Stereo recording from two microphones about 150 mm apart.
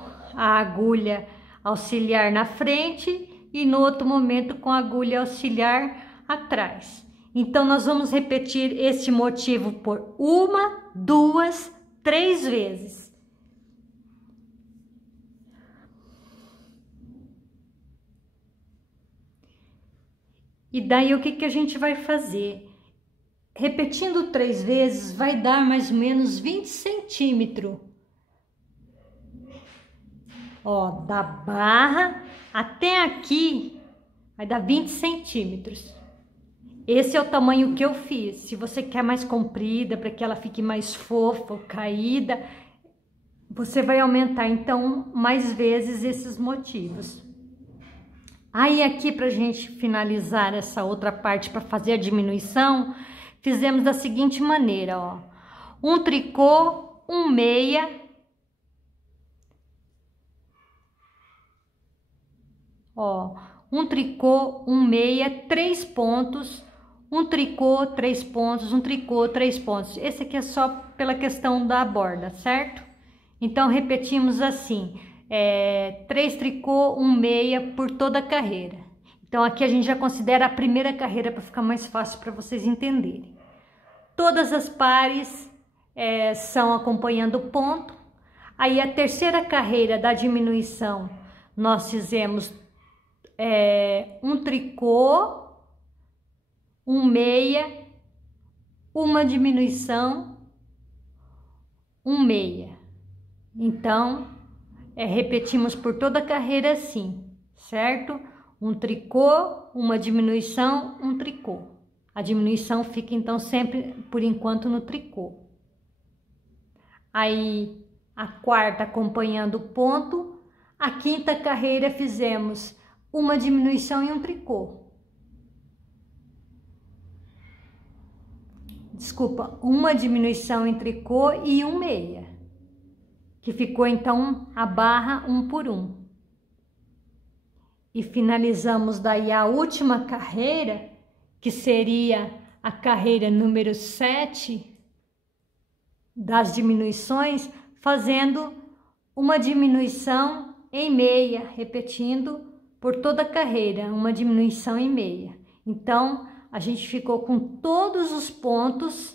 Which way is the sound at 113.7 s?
10° right (ahead or behind).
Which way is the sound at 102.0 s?
10° right (ahead or behind).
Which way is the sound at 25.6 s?
50° right (ahead or behind).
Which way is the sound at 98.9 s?
10° right (ahead or behind).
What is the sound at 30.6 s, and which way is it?
Speech, 40° right (ahead or behind).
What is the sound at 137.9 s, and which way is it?
A woman's voice, 15° right (ahead or behind).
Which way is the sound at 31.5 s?
10° right (ahead or behind).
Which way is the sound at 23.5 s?
10° right (ahead or behind).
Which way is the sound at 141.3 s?
55° right (ahead or behind).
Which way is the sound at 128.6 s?
20° right (ahead or behind).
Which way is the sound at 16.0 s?
30° right (ahead or behind).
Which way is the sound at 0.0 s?
10° right (ahead or behind).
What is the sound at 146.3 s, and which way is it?
A woman's voice, 15° right (ahead or behind).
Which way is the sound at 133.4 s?
15° right (ahead or behind).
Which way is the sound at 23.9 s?
20° right (ahead or behind).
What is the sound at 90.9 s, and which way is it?
A woman's voice, 15° right (ahead or behind).